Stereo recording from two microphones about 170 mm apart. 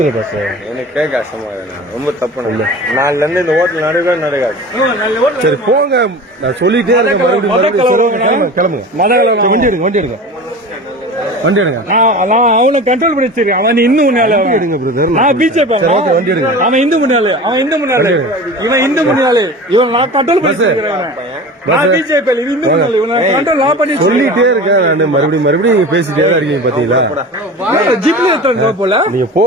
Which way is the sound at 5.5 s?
75° right (ahead or behind).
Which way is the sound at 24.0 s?
80° right.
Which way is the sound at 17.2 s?
25° right (ahead or behind).